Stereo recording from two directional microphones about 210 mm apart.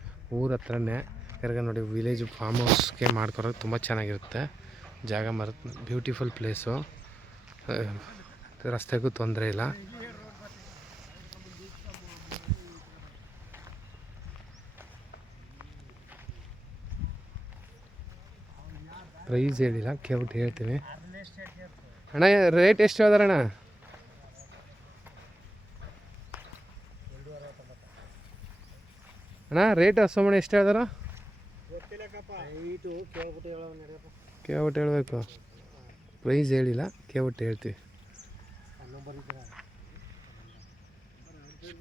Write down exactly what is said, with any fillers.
ಊರ ಹತ್ರನೇ ತಿರ್ಗಾ ನೋಡಿ ವಿಲೇಜ್ ಫಾರ್ಮ್ ಹೌಸ್ಗೆ ಮಾಡ್ಕೊರೋದು ತುಂಬ ಚೆನ್ನಾಗಿರುತ್ತೆ ಜಾಗ. ಮರ ಬ್ಯೂಟಿಫುಲ್ ಪ್ಲೇಸು, ರಸ್ತೆಗೂ ತೊಂದರೆ ಇಲ್ಲ. ಪ್ರೈಸ್ ಹೇಳಿಲ್ಲ, ಕೇಳ್ಬಿಟ್ಟು ಹೇಳ್ತೀನಿ. ಅಣ್ಣ ರೇಟ್ ಎಷ್ಟು ಹೇಳ್ದಾರಣ್ಣ? ಅಣ್ಣ ರೇಟ್ ಹಸುಮಣಿ ಎಷ್ಟು ಹೇಳ್ದಾರ? ಕೇಳ್ಬಿಟ್ಟು ಹೇಳ್ಬೇಕು. ಪ್ರೈಸ್ ಹೇಳಿಲ್ಲ, ಕೇಳ್ಬಿಟ್ಟು ಹೇಳ್ತೀವಿ.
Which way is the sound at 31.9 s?
50° right (ahead or behind).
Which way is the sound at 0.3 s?
5° right (ahead or behind).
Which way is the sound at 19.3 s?
5° right (ahead or behind).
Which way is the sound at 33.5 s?
30° right (ahead or behind).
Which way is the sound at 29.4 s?
Centre (ahead or behind).